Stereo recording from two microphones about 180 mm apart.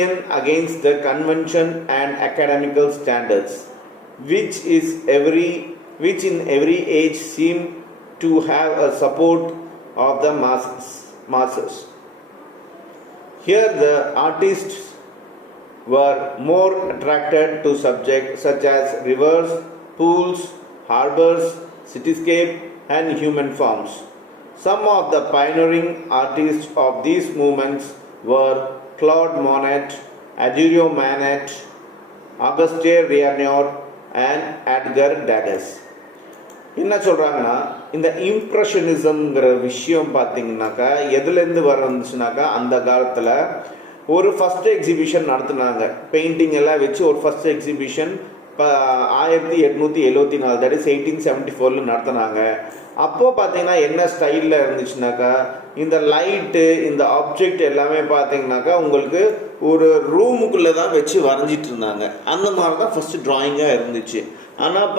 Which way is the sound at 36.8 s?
40° left (ahead or behind).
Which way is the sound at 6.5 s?
40° left (ahead or behind).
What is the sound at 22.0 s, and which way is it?
A man's voice, 40° left (ahead or behind).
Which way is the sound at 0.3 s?
45° left (ahead or behind).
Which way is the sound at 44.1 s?
45° left (ahead or behind).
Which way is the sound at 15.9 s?
45° left (ahead or behind).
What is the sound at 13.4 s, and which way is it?
A man's voice, 45° left (ahead or behind).